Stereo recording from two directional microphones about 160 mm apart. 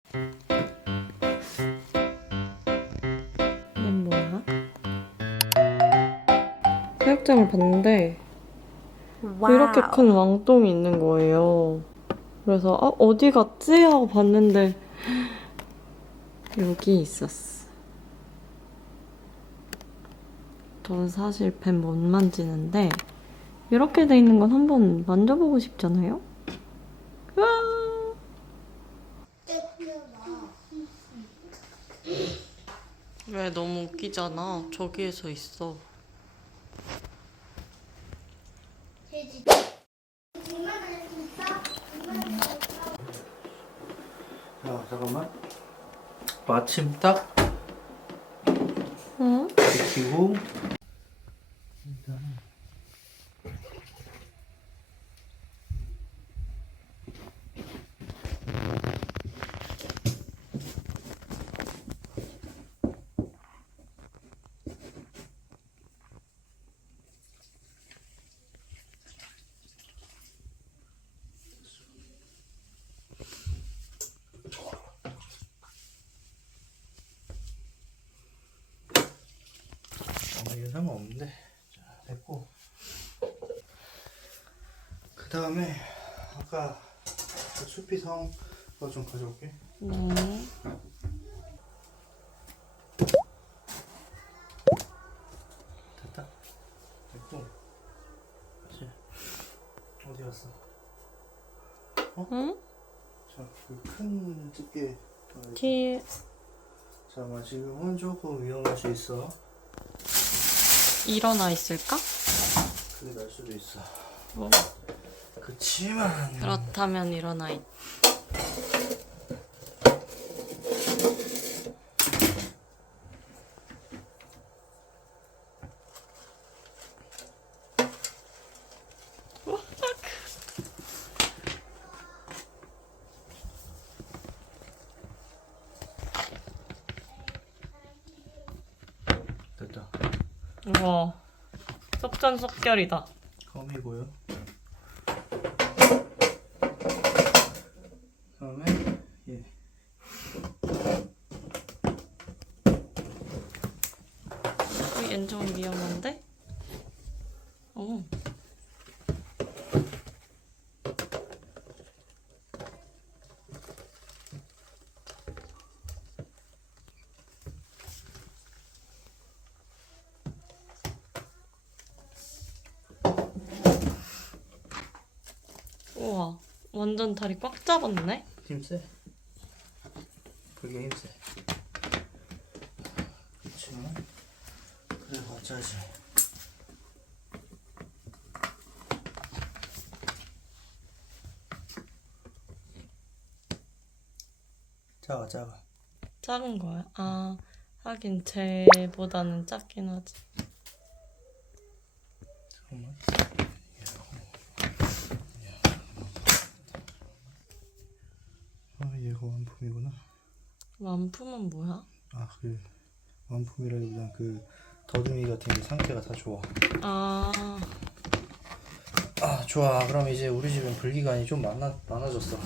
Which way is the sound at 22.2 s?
Centre (ahead or behind).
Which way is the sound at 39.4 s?
Centre (ahead or behind).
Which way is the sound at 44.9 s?
5° right (ahead or behind).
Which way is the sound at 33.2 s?
Centre (ahead or behind).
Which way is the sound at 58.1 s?
Centre (ahead or behind).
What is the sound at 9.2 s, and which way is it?
A woman's voice, centre (ahead or behind).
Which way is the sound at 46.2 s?
5° right (ahead or behind).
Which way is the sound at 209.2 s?
Centre (ahead or behind).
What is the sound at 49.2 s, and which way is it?
Speech, centre (ahead or behind).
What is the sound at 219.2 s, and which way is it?
Speech, centre (ahead or behind).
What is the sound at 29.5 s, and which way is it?
Child singing, 55° right (ahead or behind).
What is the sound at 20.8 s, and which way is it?
Speech, centre (ahead or behind).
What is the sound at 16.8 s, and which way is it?
Speech, centre (ahead or behind).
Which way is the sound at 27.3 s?
Centre (ahead or behind).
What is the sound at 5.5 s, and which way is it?
Music, centre (ahead or behind).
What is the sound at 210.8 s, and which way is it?
Speech, centre (ahead or behind).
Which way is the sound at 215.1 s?
5° left (ahead or behind).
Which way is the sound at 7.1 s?
10° left (ahead or behind).